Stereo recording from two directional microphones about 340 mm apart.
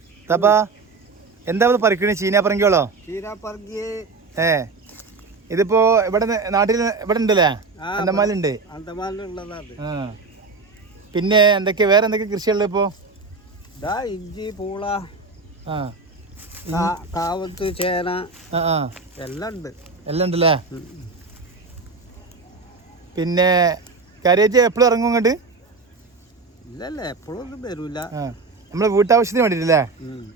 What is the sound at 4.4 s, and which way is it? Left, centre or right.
A man's voice, centre.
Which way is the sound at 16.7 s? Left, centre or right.
Centre.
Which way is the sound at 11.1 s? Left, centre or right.
Centre.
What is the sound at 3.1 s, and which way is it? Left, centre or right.
Speech, centre.